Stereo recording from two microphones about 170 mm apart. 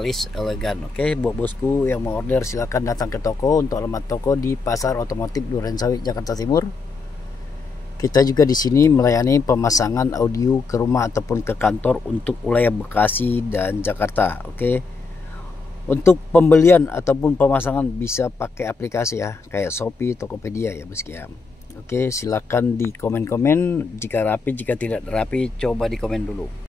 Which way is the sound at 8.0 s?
20° left (ahead or behind).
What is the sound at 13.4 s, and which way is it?
A man's voice, 15° left (ahead or behind).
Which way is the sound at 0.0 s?
Centre (ahead or behind).